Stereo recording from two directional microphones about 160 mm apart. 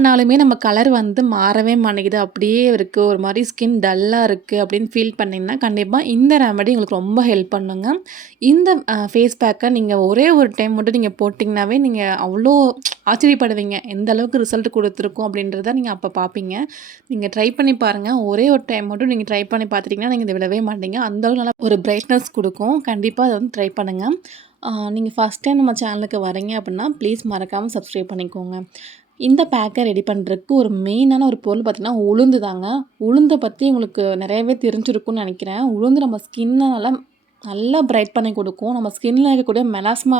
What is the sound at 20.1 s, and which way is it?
A woman's voice, 55° right (ahead or behind).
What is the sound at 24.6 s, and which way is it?
A woman's voice, 35° right (ahead or behind).